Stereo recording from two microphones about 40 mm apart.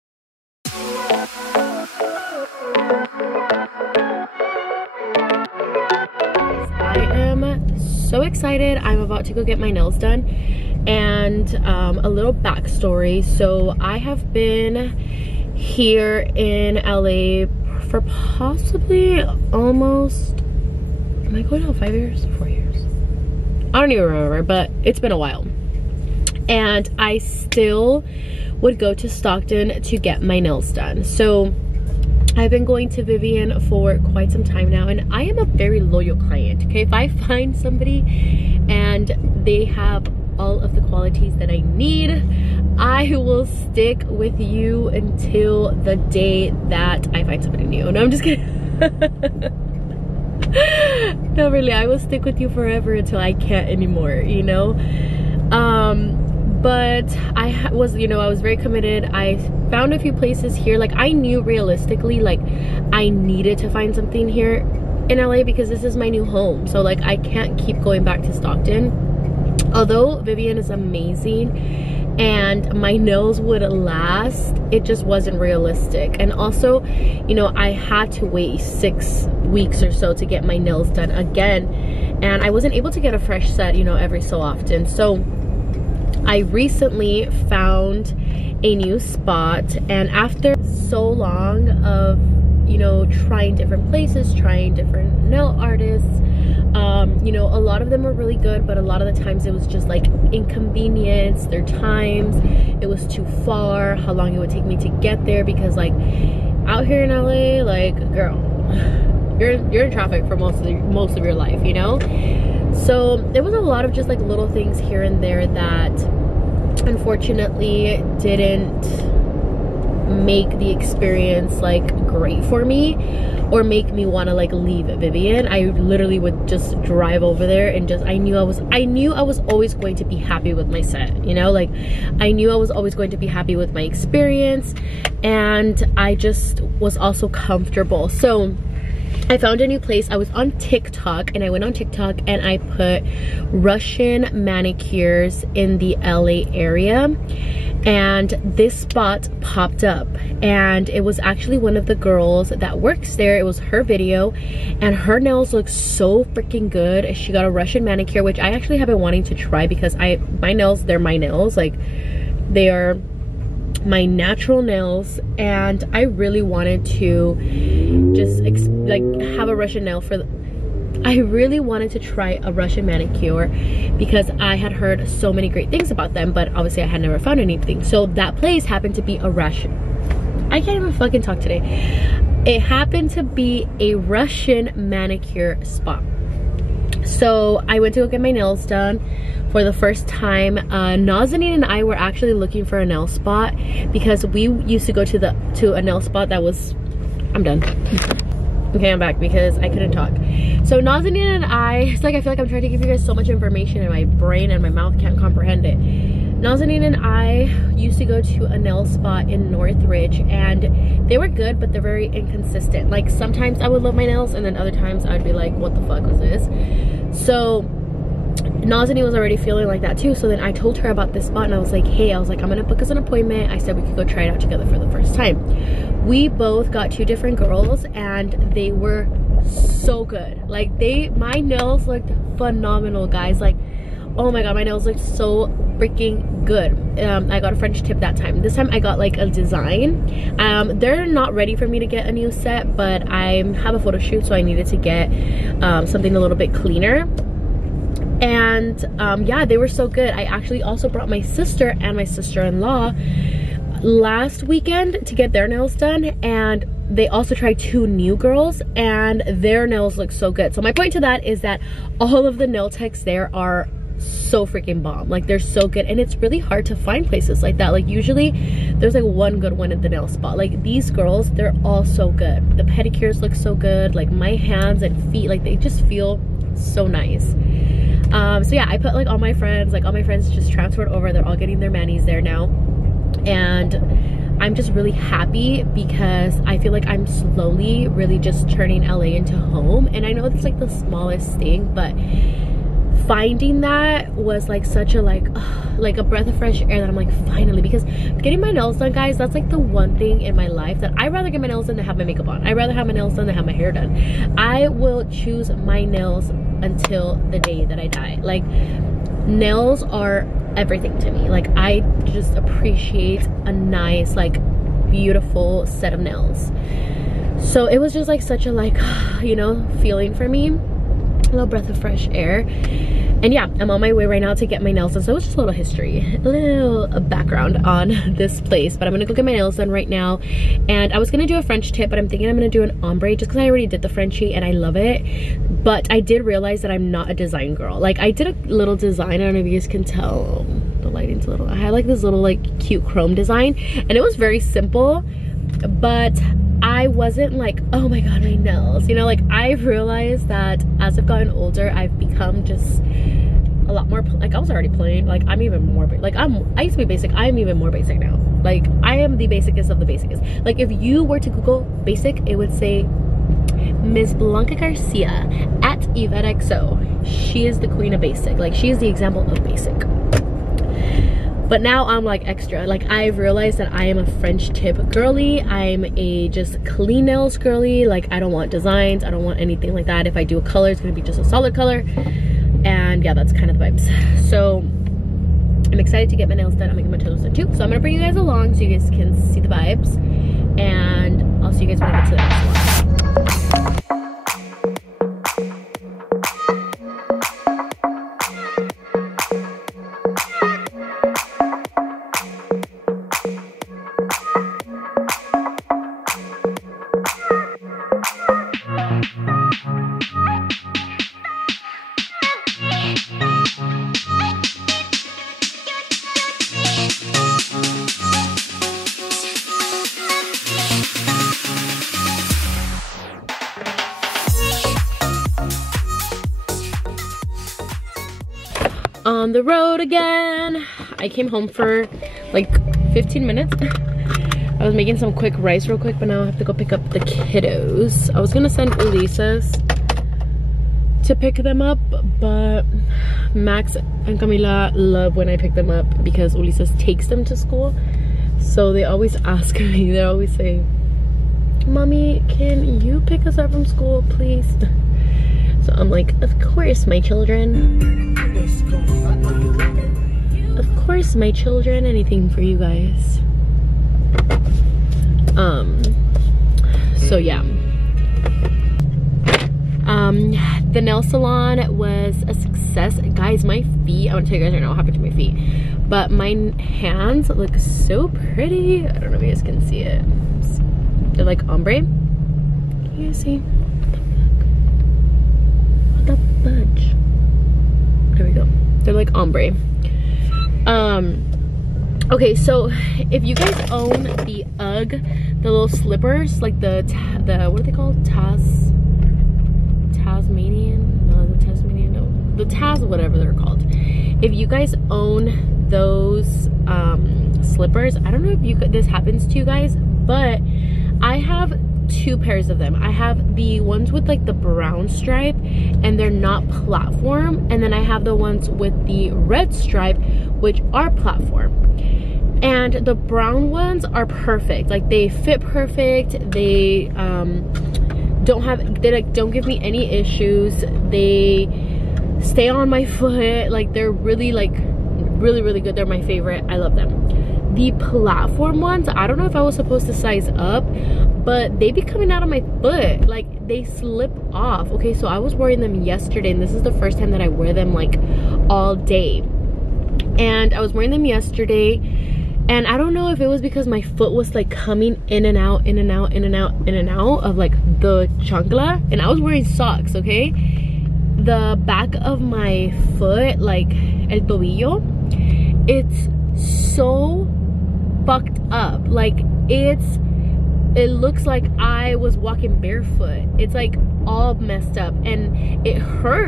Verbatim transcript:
I am so excited. I'm about to go get my nails done. And um, a little backstory. So I have been here in L A for possibly almost, am I going on five years or four years? I don't even remember, but it's been a while. And I still would go to Stockton to get my nails done. So I've been going to Vivian for quite some time now, and I am a very loyal client. Okay, if I find somebody and they have all of the qualities that I need, I will stick with you until the day that I find somebody new. No, I'm just kidding. No, really, I will stick with you forever until I can't anymore, you know? Um, but I was, you know, I was very committed. I found a few places here. Like, I knew realistically, like, I needed to find something here in L A because this is my new home. So, like, I can't keep going back to Stockton. Although Vivian is amazing and my nails would last, it just wasn't realistic. And also, you know, I had to wait six weeks or so to get my nails done again, and I wasn't able to get a fresh set, you know, every so often. So I recently found a new spot, and after so long of, you know, trying different places, trying different nail artists, um you know, a lot of them were really good, but a lot of the times it was just like inconvenience, their times, it was too far, how long it would take me to get there, because like out here in L A, like, girl, you're you're in traffic for most of the, most of your life, you know. So there was a lot of just like little things here and there that unfortunately didn't make the experience like great for me, or make me want to like leave Vivian. I literally would just drive over there and just, I knew I was I knew I was always going to be happy with my set, you know, like I knew I was always going to be happy with my experience, and I just was also comfortable. So I found a new place. I was on TikTok, and I went on TikTok and I put Russian manicures in the L A area, and this spot popped up, and it was actually one of the girls that works there. It was her video, and her nails look so freaking good. She got a Russian manicure, which I actually have been wanting to try because I my nails, they're my nails, like they are my natural nails, and I really wanted to just ex like have a Russian nail for the I really wanted to try a Russian manicure because I had heard so many great things about them, but obviously I had never found anything. So that place happened to be a Russian I can't even fucking talk today it happened to be a Russian manicure spa. So I went to go get my nails done for the first time. uh Nazanin and I were actually looking for a nail spot because we used to go to the to a nail spot that was I'm done okay, I'm back because I couldn't talk. So Nazanin and I, it's like I feel like I'm trying to give you guys so much information and my brain and my mouth can't comprehend it. Nazanin and I used to go to a nail spot in Northridge, and they were good, but they're very inconsistent. Like sometimes I would love my nails and then other times I'd be like, what the fuck was this? So Nazanin was already feeling like that too. So then I told her about this spot and I was like, hey, I was like, I'm gonna book us an appointment. I said we could go try it out together for the first time. We both got two different girls and they were so good. Like they, my nails looked phenomenal, guys. Like, oh my god, my nails looked so freaking good. um I got a French tip that time. This time I got like a design. Um they're not ready for me to get a new set, but I have a photo shoot, so I needed to get um something a little bit cleaner. And um yeah, they were so good. I actually also brought my sister and my sister-in-law last weekend to get their nails done, and they also tried two new girls and their nails look so good. So my point to that is that all of the nail techs there are so freaking bomb. Like they're so good, and it's really hard to find places like that. Like usually there's like one good one at the nail spot. Like these girls, they're all so good. The pedicures look so good. Like my hands and feet, like they just feel so nice. Um so yeah, I put like all my friends like all my friends just transferred over. They're all getting their manis there now, and I'm just really happy because I feel like I'm slowly really just turning L A into home. And I know it's like the smallest thing, but finding that was like such a like uh, like a breath of fresh air that I'm like, finally. Because getting my nails done, guys, that's like the one thing in my life that I'd rather get my nails done than have my makeup on. I'd rather have my nails done than have my hair done. I will choose my nails until the day that I guy. Like, nails are everything to me. Like, I just appreciate a nice, like, beautiful set of nails. So it was just like such a, like, you know, feeling for me, a little breath of fresh air. And yeah, I'm on my way right now to get my nails done. So it's just a little history, a little background on this place. But I'm gonna go get my nails done right now. And I was gonna do a French tip, but I'm thinking I'm gonna do an ombre just because I already did the Frenchie and I love it. But I did realize that I'm not a design girl. Like, I did a little design, I don't know if you guys can tell. The lighting's a little, I had like this little like cute chrome design and it was very simple, but I wasn't like, oh my god, my nails, you know. Like, I've realized that as I've gotten older, I've become just a lot more, like, I was already plain, like, I'm even more, like, I'm, I used to be basic, I'm even more basic now. Like, I am the basicest of the basicest. Like, if you were to Google basic, it would say Miss Blanca Garcia at Yvette X O. She is the queen of basic. Like, she is the example of basic. But now I'm like extra. Like, I've realized that I am a French tip girly. I'm a just clean nails girly. Like, I don't want designs. I don't want anything like that. If I do a color, it's gonna be just a solid color. And yeah, that's kind of the vibes. So I'm excited to get my nails done. I'm gonna get my toes done too. So I'm gonna bring you guys along so you guys can see the vibes. And I'll see you guys when I get to the next one. On the road again. I came home for like fifteen minutes. I was making some quick rice real quick, but now I have to go pick up the kiddos. I was gonna send Ulises to pick them up, but Max and Camila love when I pick them up because Ulises takes them to school. So they always ask me, they always say, Mommy, can you pick us up from school, please? So I'm like, of course, my children. Of course, my children, anything for you guys. Um, so yeah. Um, the nail salon was a success. Guys, my feet, I want to tell you guys right now what happened to my feet. But my hands look so pretty. I don't know if you guys can see it. They're like ombre. Can you guys see? What the fudge? There we go. They're like ombre. Um, okay, so if you guys own the UGG, the little slippers, like the, the what are they called? Taz, Tasmanian? No, the Tasmanian, no. The Taz, whatever they're called. If you guys own those um, slippers, I don't know if you could, this happens to you guys, but I have two pairs of them. I have the ones with like the brown stripe and they're not platform, and then I have the ones with the red stripe which are platform. And the brown ones are perfect. Like, they fit perfect. They um don't have, they like don't give me any issues. They stay on my foot. Like, they're really like really really good. They're my favorite. I love them. The platform ones, I don't know if I was supposed to size up, but they be coming out of my foot. Like, they slip off. Okay, so I was wearing them yesterday, and this is the first time that I wear them like all day. And I was wearing them yesterday, and I don't know if it was because my foot was like coming in and out, in and out, in and out, in and out of like the chancla, and I was wearing socks, okay? The back of my foot, like el tobillo, it's so fucked up. Like, it's it looks like I was walking barefoot. It's like all messed up and it hurts.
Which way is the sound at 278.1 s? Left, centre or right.
Centre.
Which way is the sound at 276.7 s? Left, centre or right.
Centre.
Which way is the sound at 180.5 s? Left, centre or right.
Left.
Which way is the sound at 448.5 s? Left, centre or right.
Left.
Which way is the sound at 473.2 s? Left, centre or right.
Left.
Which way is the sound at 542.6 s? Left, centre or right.
Left.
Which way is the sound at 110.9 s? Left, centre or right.
Centre.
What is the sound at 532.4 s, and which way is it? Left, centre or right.
Speech, left.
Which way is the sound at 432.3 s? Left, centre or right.
Centre.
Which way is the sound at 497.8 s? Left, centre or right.
Left.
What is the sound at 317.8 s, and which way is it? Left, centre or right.
A woman's voice, left.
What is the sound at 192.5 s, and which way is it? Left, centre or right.
Speech, left.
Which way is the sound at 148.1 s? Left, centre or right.
Centre.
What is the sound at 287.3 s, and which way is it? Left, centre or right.
Speech, left.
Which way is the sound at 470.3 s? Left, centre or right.
Centre.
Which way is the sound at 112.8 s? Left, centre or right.
Centre.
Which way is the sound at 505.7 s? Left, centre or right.
Centre.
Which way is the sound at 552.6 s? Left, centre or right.
Centre.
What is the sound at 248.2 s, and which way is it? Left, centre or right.
A woman's voice, left.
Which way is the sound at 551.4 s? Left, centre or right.
Centre.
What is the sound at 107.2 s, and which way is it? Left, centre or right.
Music, centre.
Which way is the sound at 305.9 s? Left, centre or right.
Left.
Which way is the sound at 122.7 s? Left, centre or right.
Centre.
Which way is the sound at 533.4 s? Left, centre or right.
Centre.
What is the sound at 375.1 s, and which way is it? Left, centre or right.
Speech, left.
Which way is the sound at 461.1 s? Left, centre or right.
Left.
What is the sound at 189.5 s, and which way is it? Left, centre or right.
Speech, left.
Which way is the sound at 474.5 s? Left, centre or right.
Centre.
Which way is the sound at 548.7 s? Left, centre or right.
Left.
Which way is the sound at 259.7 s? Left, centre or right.
Left.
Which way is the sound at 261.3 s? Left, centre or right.
Centre.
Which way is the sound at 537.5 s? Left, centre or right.
Left.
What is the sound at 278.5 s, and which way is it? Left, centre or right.
Speech, left.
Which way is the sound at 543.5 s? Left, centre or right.
Centre.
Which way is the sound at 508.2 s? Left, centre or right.
Centre.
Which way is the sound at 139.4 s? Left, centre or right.
Centre.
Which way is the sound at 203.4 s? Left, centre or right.
Centre.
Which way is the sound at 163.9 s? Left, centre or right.
Centre.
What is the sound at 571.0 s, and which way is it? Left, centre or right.
Speech, centre.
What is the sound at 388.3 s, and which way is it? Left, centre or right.
Speech, centre.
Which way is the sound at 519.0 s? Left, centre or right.
Left.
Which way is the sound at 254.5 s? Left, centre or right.
Left.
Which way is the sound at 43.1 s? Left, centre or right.
Centre.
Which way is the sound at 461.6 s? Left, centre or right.
Centre.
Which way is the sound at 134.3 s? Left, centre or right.
Left.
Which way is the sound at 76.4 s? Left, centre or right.
Left.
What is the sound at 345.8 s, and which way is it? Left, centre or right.
Speech, centre.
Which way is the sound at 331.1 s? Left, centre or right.
Centre.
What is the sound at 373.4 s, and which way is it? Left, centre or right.
Speech, centre.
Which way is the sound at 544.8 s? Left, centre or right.
Left.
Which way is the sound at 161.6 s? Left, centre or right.
Centre.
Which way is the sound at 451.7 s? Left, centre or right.
Left.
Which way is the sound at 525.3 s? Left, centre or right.
Left.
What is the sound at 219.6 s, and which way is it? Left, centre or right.
A woman's voice, centre.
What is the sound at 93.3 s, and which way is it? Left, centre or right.
Speech, left.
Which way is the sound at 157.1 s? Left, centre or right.
Left.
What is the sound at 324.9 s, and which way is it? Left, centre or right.
Speech, left.